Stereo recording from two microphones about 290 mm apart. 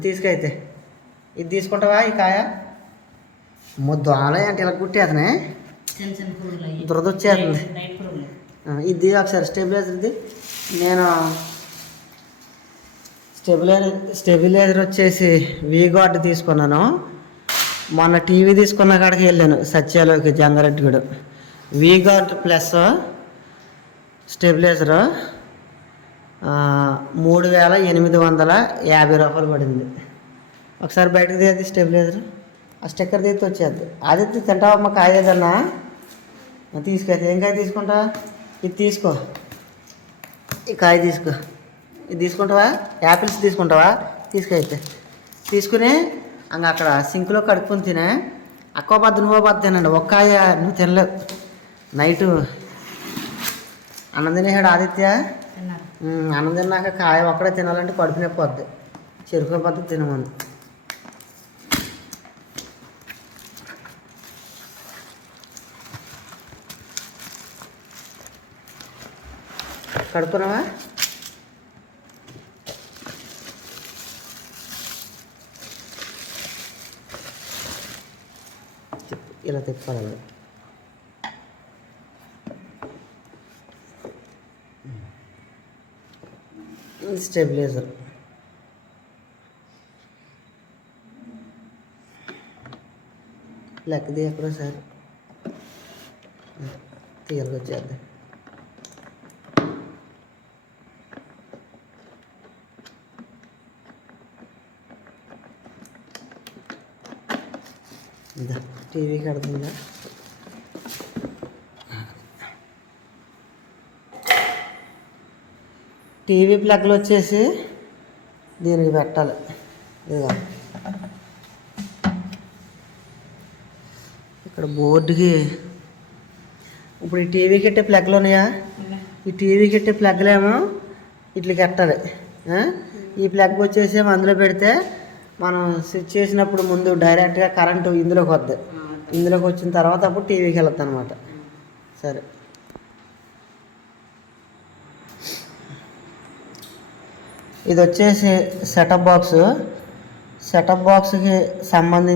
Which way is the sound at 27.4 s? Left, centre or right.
Centre.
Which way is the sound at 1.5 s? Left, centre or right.
Centre.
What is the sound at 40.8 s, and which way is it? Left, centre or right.
A woman's voice, centre.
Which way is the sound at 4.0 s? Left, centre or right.
Centre.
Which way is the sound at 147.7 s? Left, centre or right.
Centre.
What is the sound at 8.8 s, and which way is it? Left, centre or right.
A woman's voice, centre.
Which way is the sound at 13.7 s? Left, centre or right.
Centre.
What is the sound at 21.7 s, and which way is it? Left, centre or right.
A man's voice, centre.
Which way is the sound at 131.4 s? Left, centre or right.
Centre.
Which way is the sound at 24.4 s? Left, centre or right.
Centre.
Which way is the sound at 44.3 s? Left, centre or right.
Centre.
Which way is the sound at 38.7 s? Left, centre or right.
Centre.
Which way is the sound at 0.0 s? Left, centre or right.
Centre.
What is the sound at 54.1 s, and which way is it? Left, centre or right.
A woman's voice, centre.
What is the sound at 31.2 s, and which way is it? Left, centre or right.
A man's voice, left.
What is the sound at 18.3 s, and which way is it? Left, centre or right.
A man's voice, centre.